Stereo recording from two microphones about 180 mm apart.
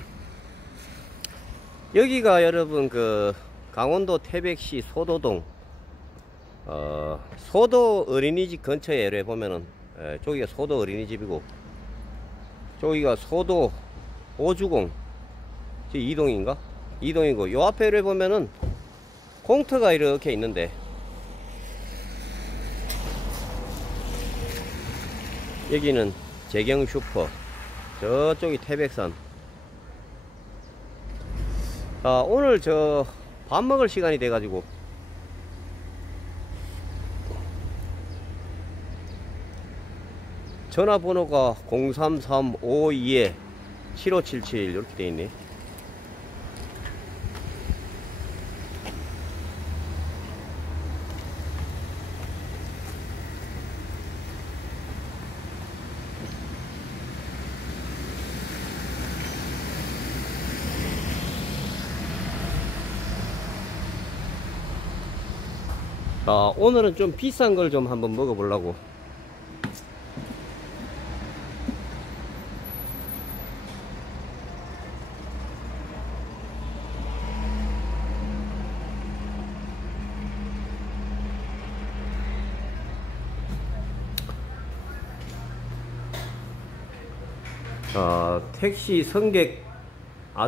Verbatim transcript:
여기가 여러분 그 강원도 태백시 소도동 어, 소도 어린이집 근처에 이렇게 보면은 에, 저기가 소도 어린이집이고 저기가 소도 오주공 이동인가? 이동이고 요 앞에 이렇게 보면은 공터가 이렇게 있는데 여기는 재경슈퍼, 저쪽이 태백산. 아, 오늘 저 밥 먹을 시간이 돼가지고 전화번호가 공삼삼 오이 칠오칠칠 이렇게 돼 있네. 아, 오늘은 좀 비싼 걸 좀 한번 먹어 보려고. 아, 택시 승객 아주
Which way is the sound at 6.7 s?
5° left (ahead or behind).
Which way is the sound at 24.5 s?
60° left (ahead or behind).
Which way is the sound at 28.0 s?
5° left (ahead or behind).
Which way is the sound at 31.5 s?
Centre (ahead or behind).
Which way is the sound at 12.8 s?
5° left (ahead or behind).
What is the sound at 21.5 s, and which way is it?
Vehicle, 45° right (ahead or behind).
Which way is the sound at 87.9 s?
15° left (ahead or behind).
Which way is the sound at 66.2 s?
25° left (ahead or behind).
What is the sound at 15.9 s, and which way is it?
Speech, 5° left (ahead or behind).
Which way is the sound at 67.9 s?
25° left (ahead or behind).